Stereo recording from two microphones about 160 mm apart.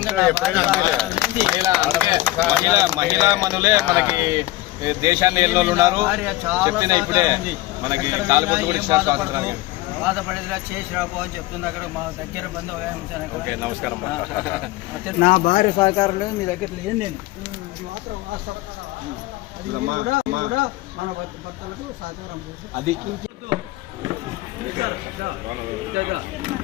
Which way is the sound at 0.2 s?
Centre (ahead or behind).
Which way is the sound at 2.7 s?
25° right (ahead or behind).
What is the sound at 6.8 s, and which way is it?
A man's voice, 20° right (ahead or behind).